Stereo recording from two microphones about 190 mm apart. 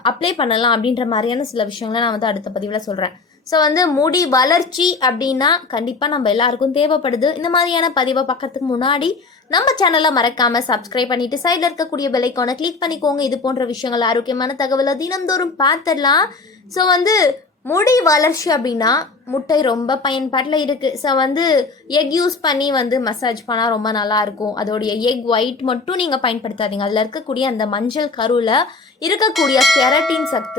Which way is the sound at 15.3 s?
20° left (ahead or behind).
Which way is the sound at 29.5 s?
Centre (ahead or behind).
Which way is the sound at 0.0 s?
30° left (ahead or behind).